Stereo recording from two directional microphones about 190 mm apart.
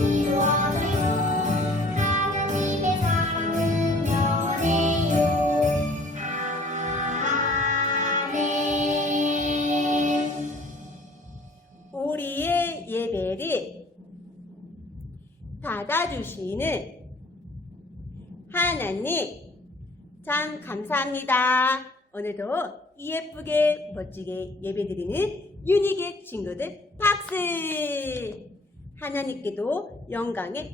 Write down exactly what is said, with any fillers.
우리의 예배를 받아주시는 하나님 참 감사합니다. 오늘도 예쁘게 멋지게 예배드리는 유니게 친구들 박수! 하나님께도 영광의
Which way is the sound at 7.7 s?
40° right (ahead or behind).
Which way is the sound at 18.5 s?
10° left (ahead or behind).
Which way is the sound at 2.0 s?
40° right (ahead or behind).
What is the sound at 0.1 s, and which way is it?
Music, 40° right (ahead or behind).